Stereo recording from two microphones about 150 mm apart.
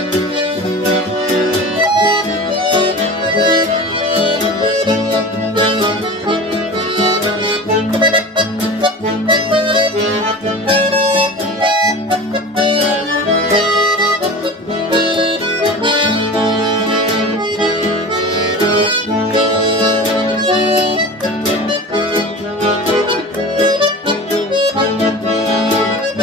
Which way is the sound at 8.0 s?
35° right (ahead or behind).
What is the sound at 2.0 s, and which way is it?
Music, 30° right (ahead or behind).